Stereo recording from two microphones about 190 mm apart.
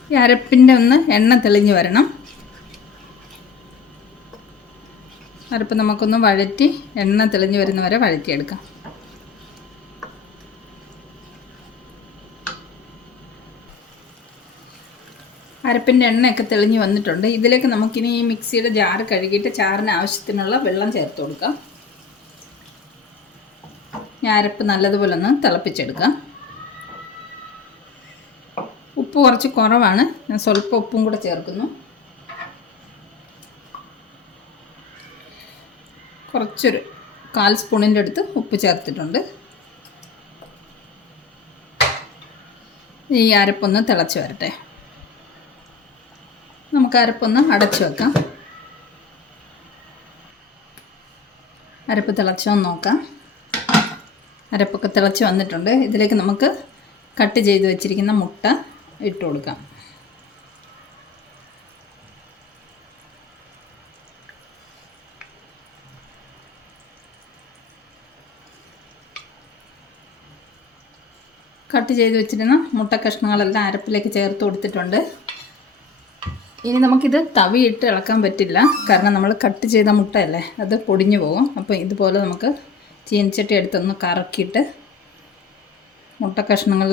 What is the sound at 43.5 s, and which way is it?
A woman's voice, 60° left (ahead or behind).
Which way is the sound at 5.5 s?
60° left (ahead or behind).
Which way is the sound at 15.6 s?
65° left (ahead or behind).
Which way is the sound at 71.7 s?
60° left (ahead or behind).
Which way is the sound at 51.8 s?
60° left (ahead or behind).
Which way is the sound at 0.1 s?
60° left (ahead or behind).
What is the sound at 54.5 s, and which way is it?
A woman's voice, 65° left (ahead or behind).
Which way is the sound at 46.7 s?
55° left (ahead or behind).